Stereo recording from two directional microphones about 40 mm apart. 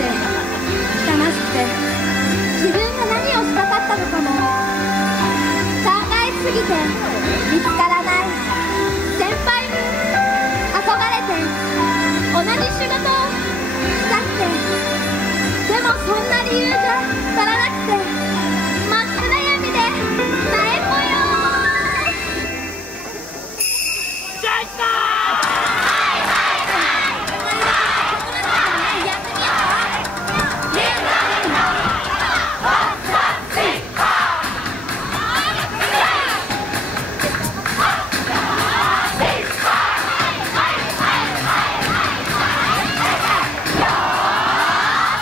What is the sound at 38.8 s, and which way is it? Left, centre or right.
Music, centre.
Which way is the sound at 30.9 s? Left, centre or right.
Centre.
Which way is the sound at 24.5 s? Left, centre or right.
Left.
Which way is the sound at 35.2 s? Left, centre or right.
Centre.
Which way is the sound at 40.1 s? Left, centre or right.
Centre.